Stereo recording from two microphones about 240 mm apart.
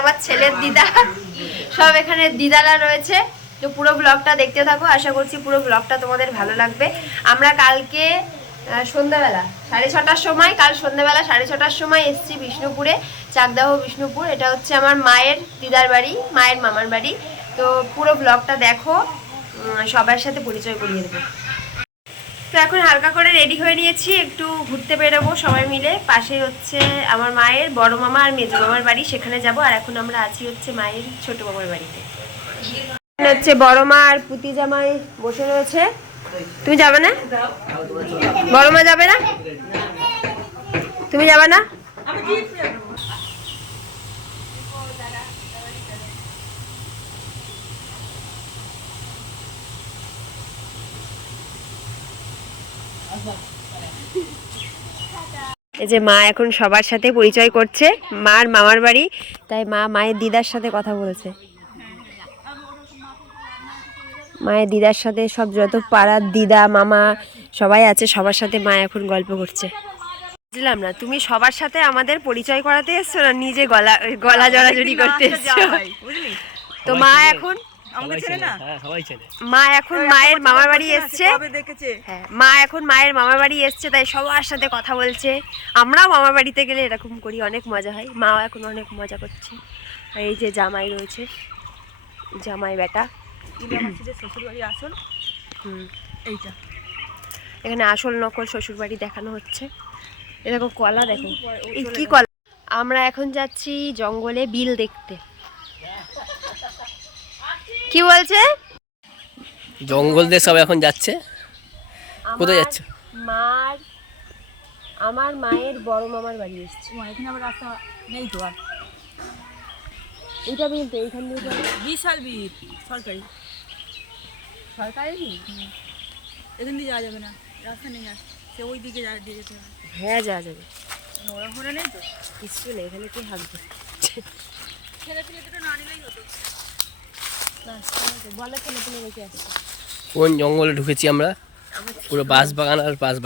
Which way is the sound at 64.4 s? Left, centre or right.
Centre.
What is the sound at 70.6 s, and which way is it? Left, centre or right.
Speech, centre.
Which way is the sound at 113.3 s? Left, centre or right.
Centre.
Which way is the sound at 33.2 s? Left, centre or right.
Centre.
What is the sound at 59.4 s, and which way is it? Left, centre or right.
Speech, centre.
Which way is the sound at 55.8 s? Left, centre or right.
Centre.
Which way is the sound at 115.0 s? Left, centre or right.
Right.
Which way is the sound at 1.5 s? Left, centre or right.
Centre.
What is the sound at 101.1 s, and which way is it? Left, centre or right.
Speech, left.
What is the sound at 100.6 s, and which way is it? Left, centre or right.
Speech, left.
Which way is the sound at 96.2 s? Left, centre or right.
Centre.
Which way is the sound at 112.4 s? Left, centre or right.
Centre.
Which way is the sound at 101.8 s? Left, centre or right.
Centre.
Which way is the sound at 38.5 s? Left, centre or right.
Centre.